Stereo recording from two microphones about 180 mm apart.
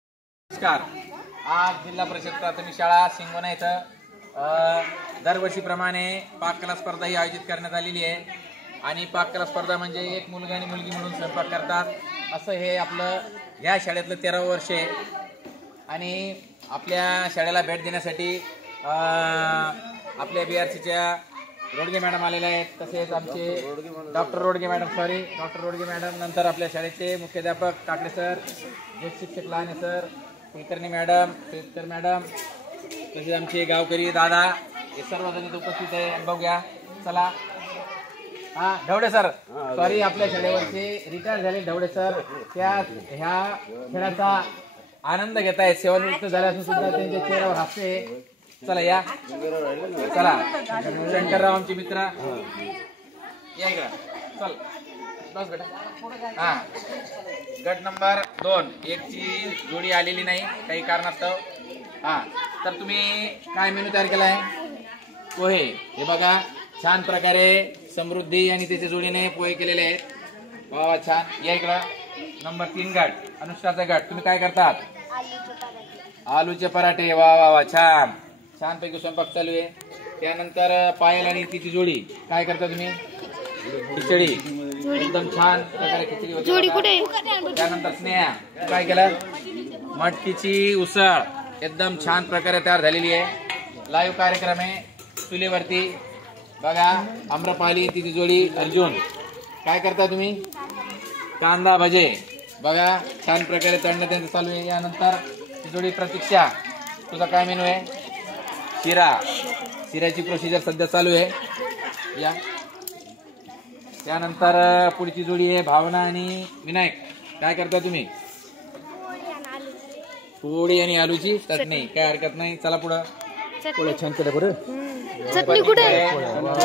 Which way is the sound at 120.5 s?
30° left (ahead or behind).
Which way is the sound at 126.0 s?
30° left (ahead or behind).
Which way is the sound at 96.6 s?
20° left (ahead or behind).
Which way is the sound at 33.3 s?
40° left (ahead or behind).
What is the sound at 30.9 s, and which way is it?
Speech, 25° left (ahead or behind).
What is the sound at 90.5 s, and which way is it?
A man's voice, 5° right (ahead or behind).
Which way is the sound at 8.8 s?
25° right (ahead or behind).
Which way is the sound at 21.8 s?
35° left (ahead or behind).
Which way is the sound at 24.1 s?
5° right (ahead or behind).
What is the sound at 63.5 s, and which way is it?
Speech, 20° left (ahead or behind).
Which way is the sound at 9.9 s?
25° right (ahead or behind).